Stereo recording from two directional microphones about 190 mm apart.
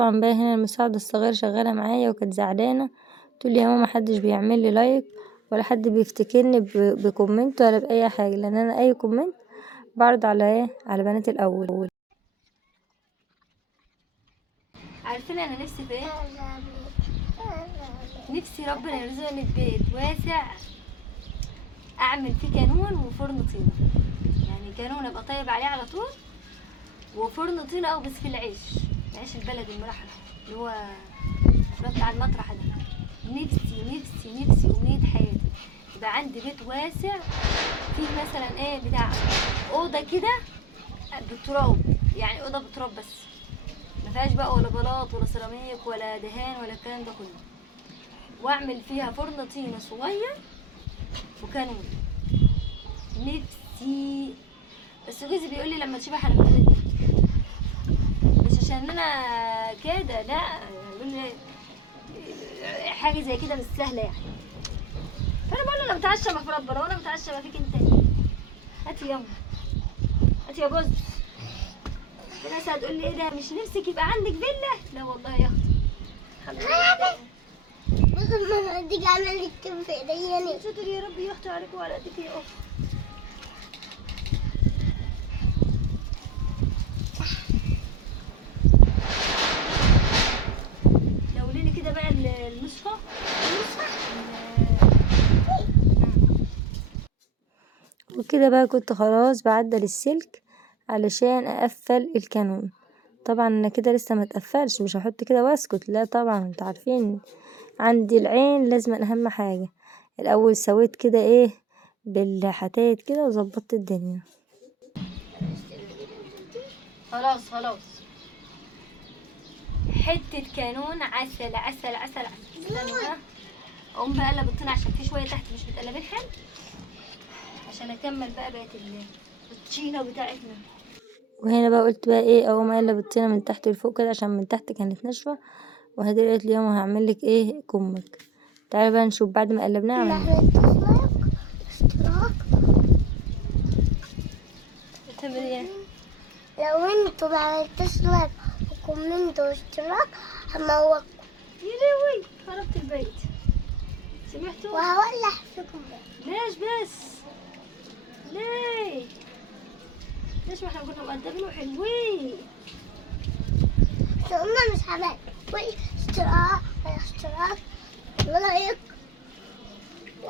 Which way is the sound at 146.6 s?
10° right (ahead or behind).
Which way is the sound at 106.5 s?
15° right (ahead or behind).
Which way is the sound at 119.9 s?
10° left (ahead or behind).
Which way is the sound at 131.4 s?
25° right (ahead or behind).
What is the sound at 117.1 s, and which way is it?
Speech, centre (ahead or behind).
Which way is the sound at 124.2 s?
10° left (ahead or behind).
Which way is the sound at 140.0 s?
15° right (ahead or behind).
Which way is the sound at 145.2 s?
Centre (ahead or behind).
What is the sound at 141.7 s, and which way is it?
Dog, 20° right (ahead or behind).